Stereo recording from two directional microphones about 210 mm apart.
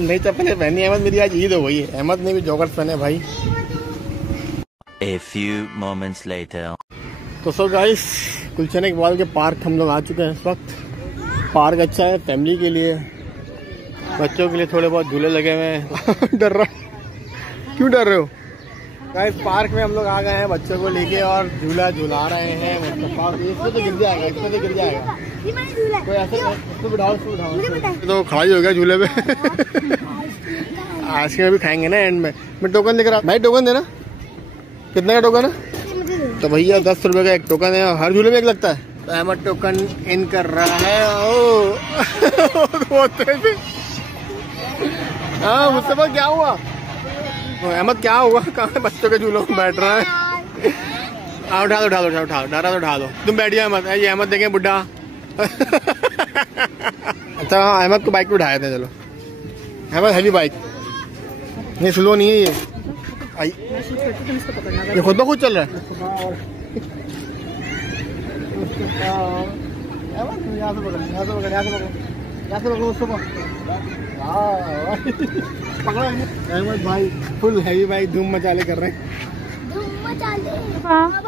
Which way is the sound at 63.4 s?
10° left (ahead or behind).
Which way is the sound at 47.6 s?
Centre (ahead or behind).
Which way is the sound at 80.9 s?
10° right (ahead or behind).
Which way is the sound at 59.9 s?
Centre (ahead or behind).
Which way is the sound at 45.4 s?
5° left (ahead or behind).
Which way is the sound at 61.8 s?
10° right (ahead or behind).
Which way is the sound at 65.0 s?
10° left (ahead or behind).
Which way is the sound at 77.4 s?
25° right (ahead or behind).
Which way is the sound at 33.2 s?
Centre (ahead or behind).